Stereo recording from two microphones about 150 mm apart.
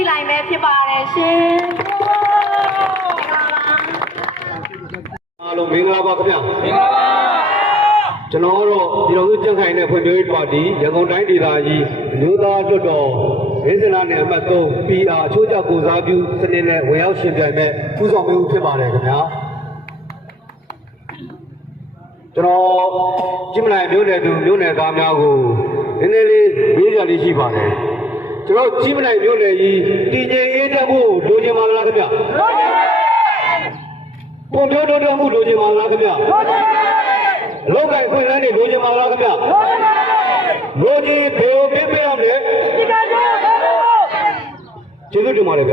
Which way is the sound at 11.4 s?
45° right (ahead or behind).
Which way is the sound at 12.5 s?
35° right (ahead or behind).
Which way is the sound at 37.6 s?
55° right (ahead or behind).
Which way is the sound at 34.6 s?
45° right (ahead or behind).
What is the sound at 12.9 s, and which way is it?
A man's voice, 50° right (ahead or behind).